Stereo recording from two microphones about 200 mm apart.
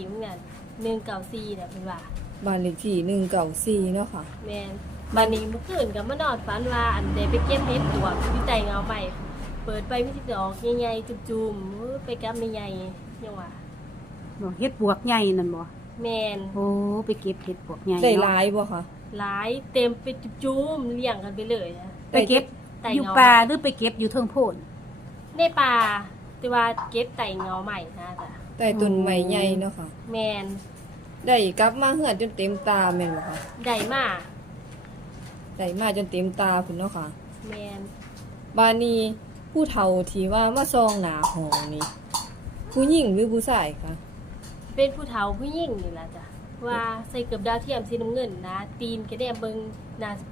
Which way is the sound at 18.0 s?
30° right (ahead or behind).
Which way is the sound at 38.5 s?
30° right (ahead or behind).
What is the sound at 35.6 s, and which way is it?
Speech, 35° right (ahead or behind).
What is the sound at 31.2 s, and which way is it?
A woman's voice, 35° right (ahead or behind).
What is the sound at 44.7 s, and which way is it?
A woman's voice, 5° left (ahead or behind).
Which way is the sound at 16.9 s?
10° left (ahead or behind).